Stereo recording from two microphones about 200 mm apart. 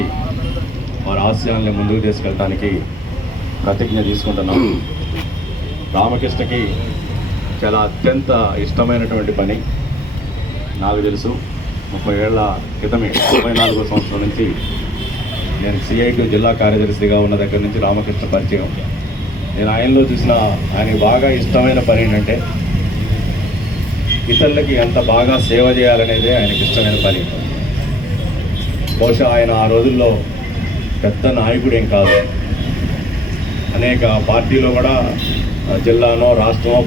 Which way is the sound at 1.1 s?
50° left (ahead or behind).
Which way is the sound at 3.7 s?
25° right (ahead or behind).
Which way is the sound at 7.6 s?
60° right (ahead or behind).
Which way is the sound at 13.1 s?
45° left (ahead or behind).